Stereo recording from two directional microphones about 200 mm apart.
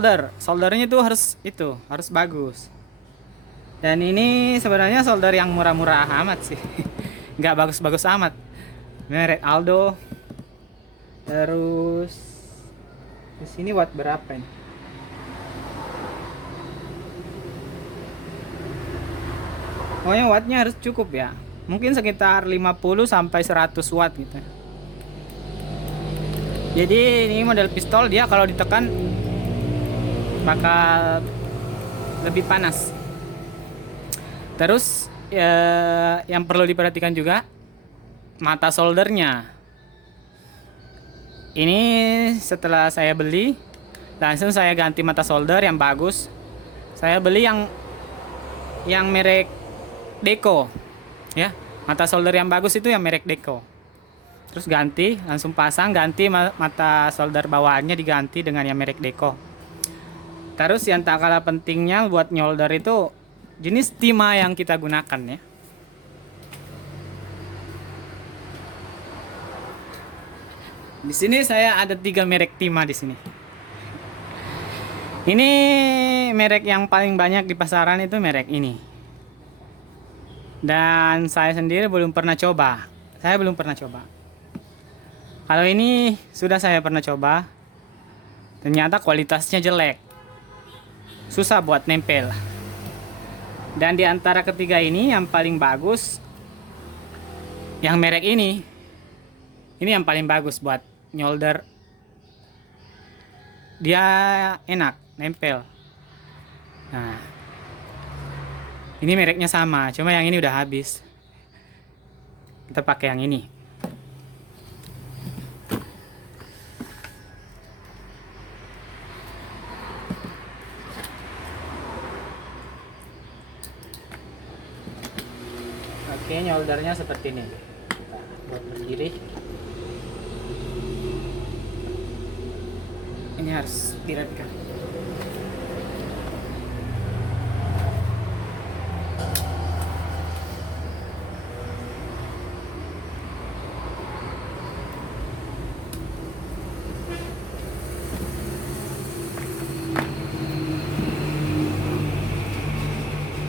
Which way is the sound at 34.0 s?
55° right (ahead or behind).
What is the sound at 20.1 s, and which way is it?
Speech, 45° right (ahead or behind).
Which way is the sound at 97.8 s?
55° right (ahead or behind).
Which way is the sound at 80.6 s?
55° right (ahead or behind).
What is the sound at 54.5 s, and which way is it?
Speech, 60° right (ahead or behind).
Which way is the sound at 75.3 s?
55° right (ahead or behind).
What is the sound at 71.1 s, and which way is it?
Speech, 45° right (ahead or behind).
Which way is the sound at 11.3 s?
50° right (ahead or behind).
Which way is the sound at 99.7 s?
45° right (ahead or behind).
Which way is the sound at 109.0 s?
55° right (ahead or behind).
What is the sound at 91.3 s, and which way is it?
Speech, 55° right (ahead or behind).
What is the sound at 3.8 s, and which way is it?
Speech, 50° right (ahead or behind).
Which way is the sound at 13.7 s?
40° right (ahead or behind).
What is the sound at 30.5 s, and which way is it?
Speech, 55° right (ahead or behind).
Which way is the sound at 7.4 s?
60° right (ahead or behind).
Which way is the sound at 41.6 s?
60° right (ahead or behind).